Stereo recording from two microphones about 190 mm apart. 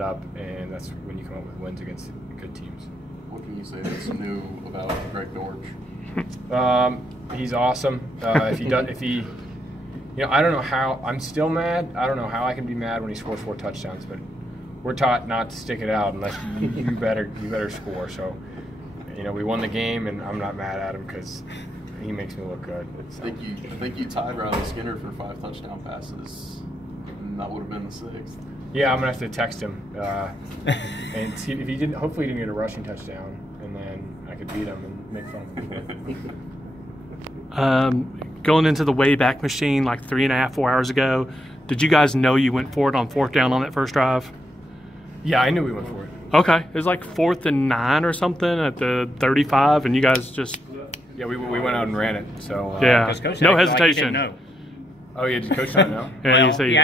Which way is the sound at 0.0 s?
5° right (ahead or behind).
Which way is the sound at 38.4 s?
5° left (ahead or behind).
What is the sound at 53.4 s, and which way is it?
Speech, 5° left (ahead or behind).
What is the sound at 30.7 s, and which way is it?
Speech, 70° left (ahead or behind).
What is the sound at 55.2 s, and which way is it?
Speech, 5° left (ahead or behind).